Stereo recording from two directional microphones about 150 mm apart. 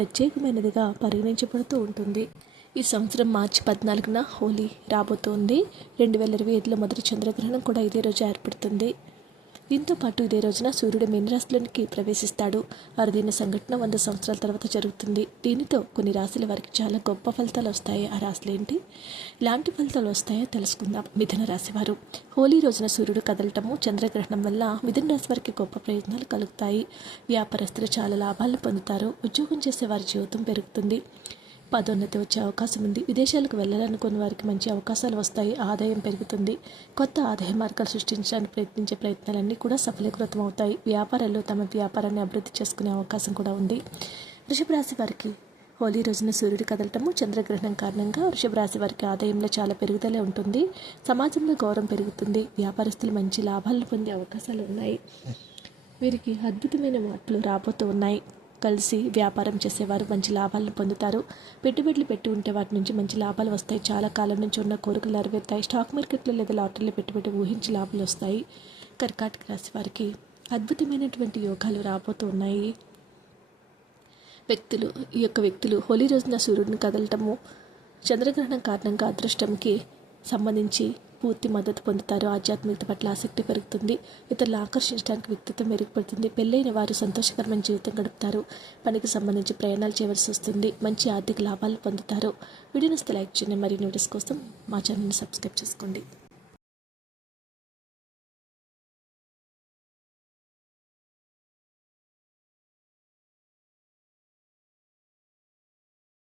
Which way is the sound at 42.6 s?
35° right (ahead or behind).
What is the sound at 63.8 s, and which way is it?
Speech, 35° right (ahead or behind).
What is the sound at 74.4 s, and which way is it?
Speech, 35° right (ahead or behind).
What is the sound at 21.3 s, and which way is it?
Speech, 35° right (ahead or behind).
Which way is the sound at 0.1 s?
40° right (ahead or behind).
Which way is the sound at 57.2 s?
40° right (ahead or behind).